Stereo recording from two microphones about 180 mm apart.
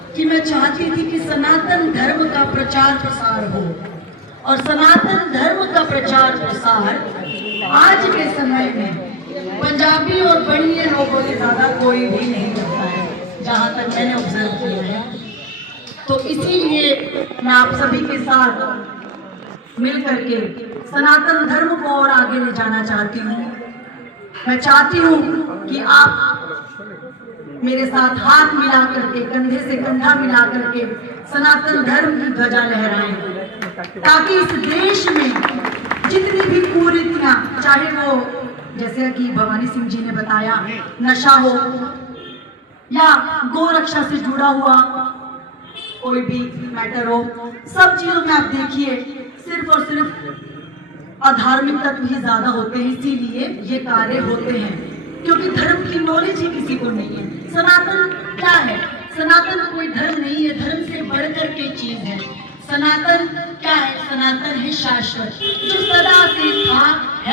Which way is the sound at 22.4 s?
55° left (ahead or behind).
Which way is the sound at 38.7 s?
55° left (ahead or behind).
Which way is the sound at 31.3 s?
60° left (ahead or behind).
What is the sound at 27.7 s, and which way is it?
A man's voice, 60° left (ahead or behind).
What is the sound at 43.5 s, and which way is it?
A man's voice, 45° left (ahead or behind).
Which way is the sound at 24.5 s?
55° left (ahead or behind).